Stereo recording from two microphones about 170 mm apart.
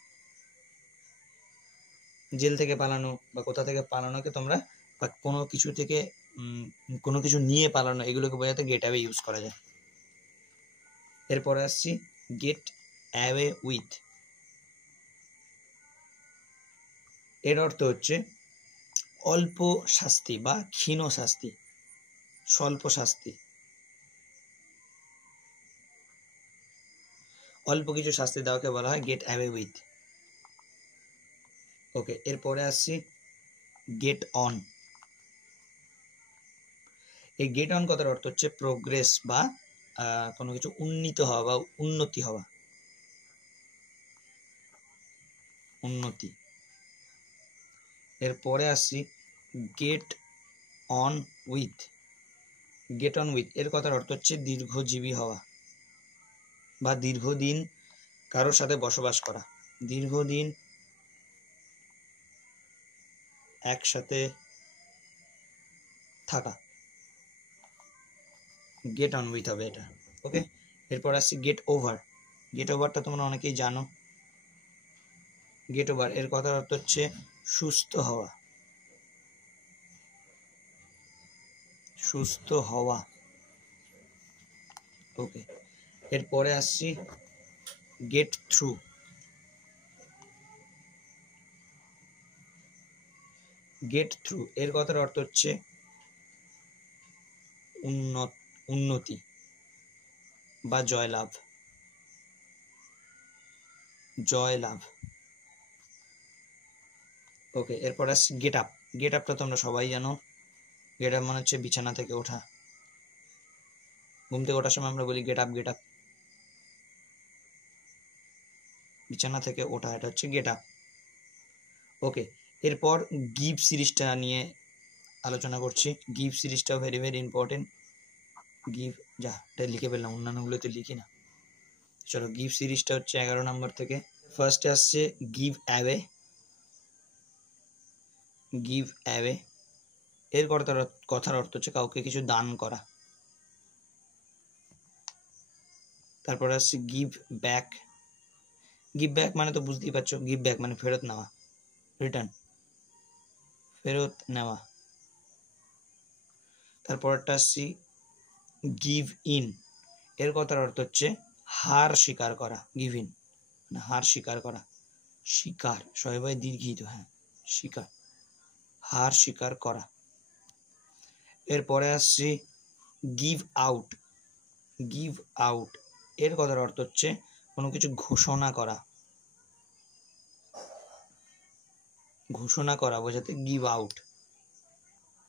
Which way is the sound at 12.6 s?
40° left (ahead or behind).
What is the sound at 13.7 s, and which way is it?
Speech, 40° left (ahead or behind).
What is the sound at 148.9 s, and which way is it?
Speech, 40° left (ahead or behind).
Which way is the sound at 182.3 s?
40° left (ahead or behind).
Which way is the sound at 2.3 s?
45° left (ahead or behind).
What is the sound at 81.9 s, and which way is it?
Speech, 40° left (ahead or behind).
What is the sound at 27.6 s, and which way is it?
Speech, 30° left (ahead or behind).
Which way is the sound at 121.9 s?
45° left (ahead or behind).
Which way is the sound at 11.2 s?
45° left (ahead or behind).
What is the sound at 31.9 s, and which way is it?
Speech, 45° left (ahead or behind).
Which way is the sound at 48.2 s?
50° left (ahead or behind).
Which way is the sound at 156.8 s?
40° left (ahead or behind).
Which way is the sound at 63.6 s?
40° left (ahead or behind).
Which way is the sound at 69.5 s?
40° left (ahead or behind).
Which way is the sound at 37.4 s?
45° left (ahead or behind).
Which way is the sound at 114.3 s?
40° left (ahead or behind).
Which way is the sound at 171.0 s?
40° left (ahead or behind).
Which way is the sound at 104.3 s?
40° left (ahead or behind).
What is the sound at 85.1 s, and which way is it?
Speech, 40° left (ahead or behind).